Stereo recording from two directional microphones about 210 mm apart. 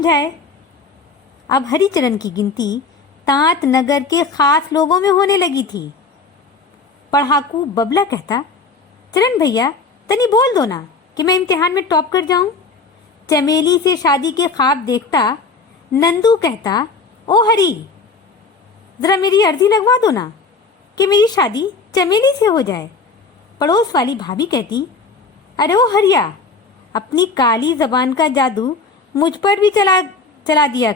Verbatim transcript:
जाए। अब हरिचरण की गिनती तात नगर के खास लोगों में होने लगी थी। पढ़ाकू बबला कहता, चरण भैया तनी बोल दो ना कि मैं इम्तिहान में टॉप कर जाऊं। चमेली से शादी के ख्वाब देखता नंदू कहता, ओ हरी जरा मेरी अर्जी लगवा दो ना कि मेरी शादी चमेली से हो जाए। पड़ोस वाली भाभी कहती, अरे ओ हरिया अपनी काली जबान का जादू मुझ पर भी चला चला दिया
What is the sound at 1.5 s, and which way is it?
Speech, 15° left (ahead or behind).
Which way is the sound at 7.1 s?
20° left (ahead or behind).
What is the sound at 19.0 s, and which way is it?
A woman's voice, 20° left (ahead or behind).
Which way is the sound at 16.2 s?
15° left (ahead or behind).